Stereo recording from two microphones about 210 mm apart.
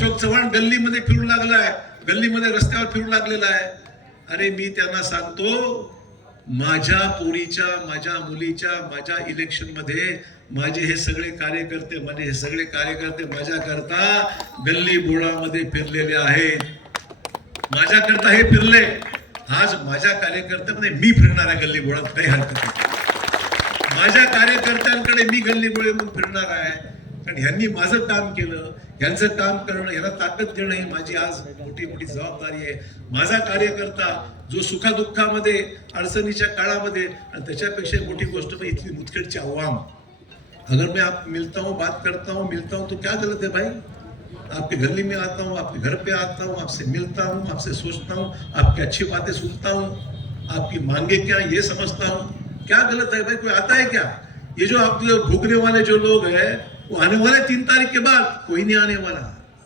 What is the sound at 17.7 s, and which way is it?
Speech, 55° left (ahead or behind).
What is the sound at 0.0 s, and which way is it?
Speech, 55° left (ahead or behind).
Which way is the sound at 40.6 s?
55° left (ahead or behind).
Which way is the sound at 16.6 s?
Centre (ahead or behind).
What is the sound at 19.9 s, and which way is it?
A man's voice, 55° left (ahead or behind).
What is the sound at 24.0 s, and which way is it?
A man's voice, 55° left (ahead or behind).